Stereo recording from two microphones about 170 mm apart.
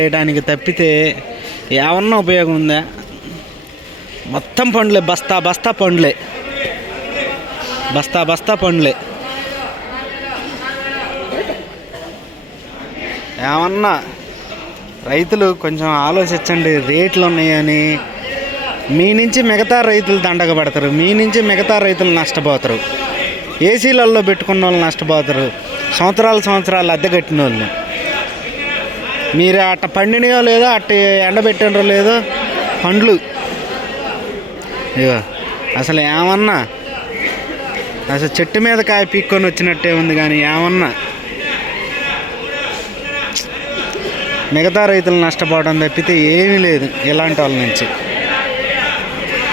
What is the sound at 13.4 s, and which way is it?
Speech, 5° right (ahead or behind).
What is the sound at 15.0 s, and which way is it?
Speech, 5° right (ahead or behind).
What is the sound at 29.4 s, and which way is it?
Speech, 25° right (ahead or behind).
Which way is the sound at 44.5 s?
20° right (ahead or behind).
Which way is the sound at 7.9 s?
40° right (ahead or behind).